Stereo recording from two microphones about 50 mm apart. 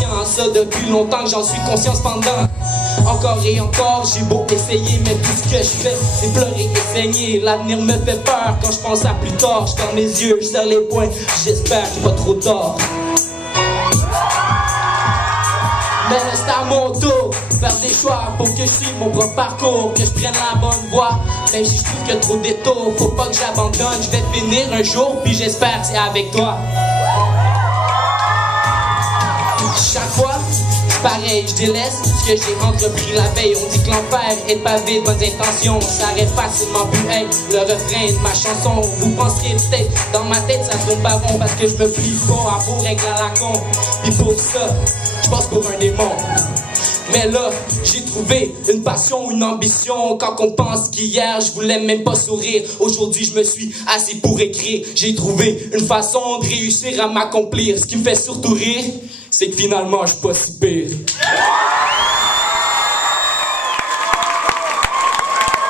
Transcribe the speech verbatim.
Ça depuis longtemps que j'en suis conscient cependant. Encore et encore, j'ai beau essayer, mais tout ce que je fais, c'est pleurer et saigner. L'avenir me fait peur quand je pense à plus tard. Je ferme les yeux, je serre les poings, j'espère qu'il n'est pas trop tard. Mais c'est à mon tour, faire des choix pour que je suive mon propre parcours, que je prenne la bonne voie. Même si je trouve qu'il y a trop de détours, faut pas que j'abandonne. Je vais finir un jour, puis j'espère que c'est avec toi. Chaque fois, pareil, je délaisse ce que j'ai entrepris la veille. On dit que l'enfer est pavé de bonnes intentions. Ça aurait facilement pu être le refrain de ma chanson. Vous penserez peut-être, dans ma tête ça tourne pas rond, parce que je me plie pas à vos règles à la con. Puis pour ça, je passe pour un démon. Mais là, j'ai trouvé une passion, une ambition. Quand on pense qu'hier, je voulais même pas sourire, aujourd'hui je me suis assis pour écrire. J'ai trouvé une façon de réussir à m'accomplir. Ce qui me fait surtout rire, c'est que finalement je suis pas si pire.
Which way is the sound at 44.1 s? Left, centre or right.
Left.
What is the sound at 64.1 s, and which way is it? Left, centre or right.
Applause, left.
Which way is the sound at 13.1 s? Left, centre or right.
Left.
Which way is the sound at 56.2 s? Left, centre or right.
Centre.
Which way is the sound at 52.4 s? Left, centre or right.
Centre.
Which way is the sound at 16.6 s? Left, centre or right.
Right.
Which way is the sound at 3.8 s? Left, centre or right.
Right.